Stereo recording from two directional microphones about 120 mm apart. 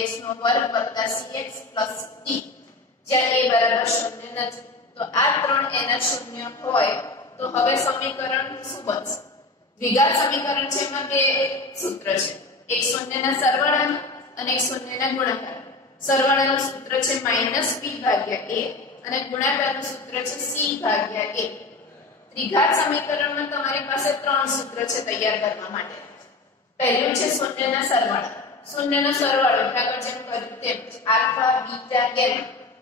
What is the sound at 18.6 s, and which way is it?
A woman's voice, 20° left (ahead or behind).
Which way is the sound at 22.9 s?
15° left (ahead or behind).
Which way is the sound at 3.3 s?
20° left (ahead or behind).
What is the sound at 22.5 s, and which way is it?
A woman's voice, 30° left (ahead or behind).